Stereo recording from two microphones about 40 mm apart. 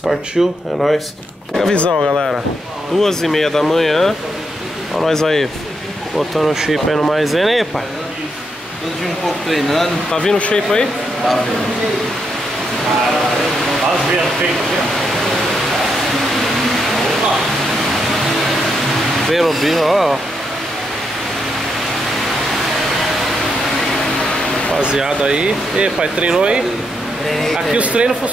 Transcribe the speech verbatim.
Partiu, é nóis. Fica a visão, galera. Duas e meia da manhã. Olha nós aí. Botando o shape aí no maisena aí, pai. Todo dia um pouco treinando. Tá vindo o shape aí? Tá vindo. Faz ver a feita aqui. Vendo o bicho, ó. Rapaziada aí. E pai, treinou aí? Treinei, aqui treinei. Os treinos funcionam.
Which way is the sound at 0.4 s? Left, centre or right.
Centre.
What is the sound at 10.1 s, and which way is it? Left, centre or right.
Speech, left.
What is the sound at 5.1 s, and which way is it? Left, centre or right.
Speech, centre.